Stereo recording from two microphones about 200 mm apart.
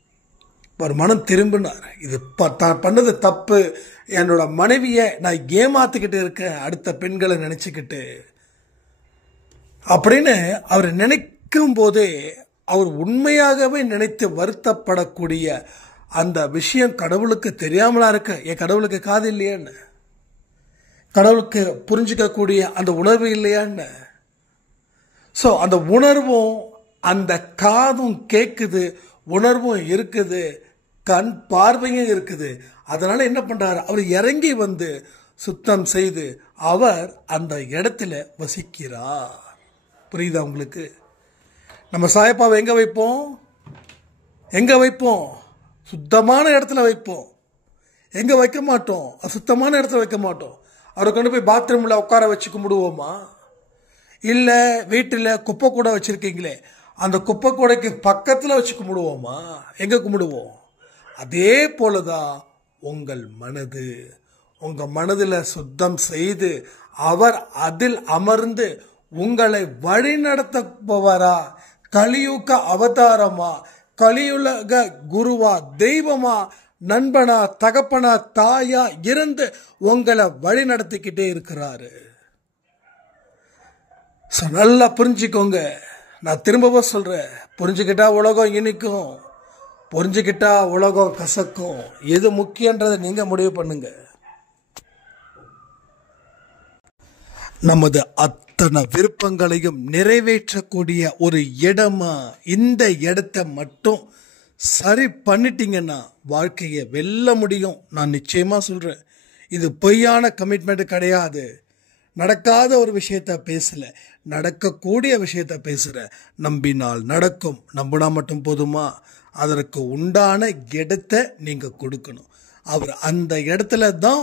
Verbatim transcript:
ஒரு மனம் திரும்பினார். இது பண்ணது தப்பு, என்னோட மனைவியை நான் ஏமாத்திக்கிட்டு இருக்கேன் அடுத்த பெண்களை நினச்சிக்கிட்டு அப்படின்னு அவர் நினைக்கும் போதே அவர் உண்மையாகவே நினைத்து வருத்தப்படக்கூடிய அந்த விஷயம் கடவுளுக்கு தெரியாமலா இருக்க. என் கடவுளுக்கு காது இல்லையான்னு, கடவுளுக்கு புரிஞ்சிக்கக்கூடிய அந்த உணர்வு இல்லையான்னு. ஸோ அந்த உணர்வும் அந்த காதும் கேட்குது, உணர்வும் இருக்குது, கண் பார்வையும் இருக்குது. அதனால என்ன பண்றாரு, அவர் இறங்கி வந்து சுத்தம் செய்து அவர் அந்த இடத்துல வசிக்கிறார். புரியுதா உங்களுக்கு? நம்ம சாயப்பாவை எங்க வைப்போம்? எங்க வைப்போம்? சுத்தமான இடத்துல வைப்போம். எங்க வைக்க மாட்டோம்? சுத்தமான இடத்துல வைக்க மாட்டோம். அவரை கொண்டு போய் பாத்ரூம்ல உட்கார வச்சு கும்பிடுவோமா? இல்ல வீட்டுல குப்பை கூட வச்சிருக்கீங்களே அந்த குப்பை கூடைக்கு பக்கத்துல வச்சு கும்பிடுவோமா? எங்க கும்பிடுவோம்? அதே போலதான் உங்கள் மனது. உங்க மனதில் சுத்தம் செய்து அவர் அதில் அமர்ந்து உங்களை வழி நடத்துபவரா, கலியுக அவதாரமா, கலியுலக குருவா, தெய்வமா, நண்பனா, தகப்பனா, தாயா இருந்து உங்களை வழி நடத்திக்கிட்டே இருக்கிறாரு. நல்லா புரிஞ்சுக்கோங்க. நான் திரும்பவும் சொல்றேன், புரிஞ்சுக்கிட்டா உலகம் இனிக்கும், புரிஞ்சுக்கிட்டா உலகம் கசக்கும். எது முக்கியன்றதை நீங்க முடிவு பண்ணுங்க. நமது அத்தனை விருப்பங்களையும் நிறைவேற்றக்கூடிய ஒரு இடமா இந்த இடத்தை மட்டும் சரி பண்ணிட்டீங்கன்னா வாழ்க்கையை வெல்ல முடியும். நான் நிச்சயமா சொல்றேன். இது பொய்யான கமிட்மெண்ட் கிடையாது. நடக்காத ஒரு விஷயத்த பேசல, நடக்கக்கூடிய விஷயத்த பேசுற. நம்பினால் நடக்கும். நம்பினா மட்டும் போதுமா? அதற்கு உண்டான இடத்தை நீங்க கொடுக்கணும். அவர் அந்த இடத்துல தான்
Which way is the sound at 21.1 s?
45° left (ahead or behind).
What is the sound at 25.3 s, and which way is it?
A man's voice, 55° left (ahead or behind).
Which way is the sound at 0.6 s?
60° left (ahead or behind).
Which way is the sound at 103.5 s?
55° left (ahead or behind).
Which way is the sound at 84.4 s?
55° left (ahead or behind).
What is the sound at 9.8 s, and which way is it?
Speech, 60° left (ahead or behind).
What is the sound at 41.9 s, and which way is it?
Speech, 60° left (ahead or behind).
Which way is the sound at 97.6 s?
55° left (ahead or behind).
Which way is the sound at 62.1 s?
60° left (ahead or behind).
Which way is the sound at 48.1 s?
55° left (ahead or behind).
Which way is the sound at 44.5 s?
60° left (ahead or behind).